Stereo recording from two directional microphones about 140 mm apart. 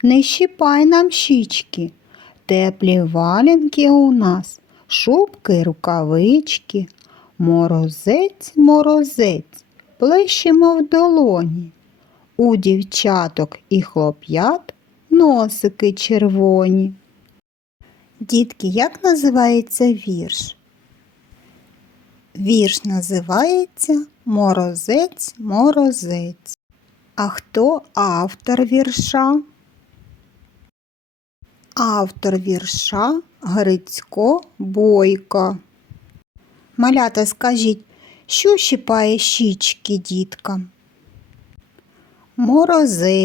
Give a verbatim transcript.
не щипай нам щічки. Теплі валянки у нас, шубки й рукавички. Морозець, морозець, плещемо в долоні. У дівчаток і хлоп'ят носики червоні. Дітки, як називається вірш? Вірш називається «Морозець, морозець». А хто автор вірша? Автор вірша Грицько Бойко. Малята, скажіть, що щипає щічки діткам? Морозець.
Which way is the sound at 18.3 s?
25° left (ahead or behind).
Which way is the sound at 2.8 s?
30° left (ahead or behind).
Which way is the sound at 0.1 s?
35° left (ahead or behind).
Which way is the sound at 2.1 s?
35° left (ahead or behind).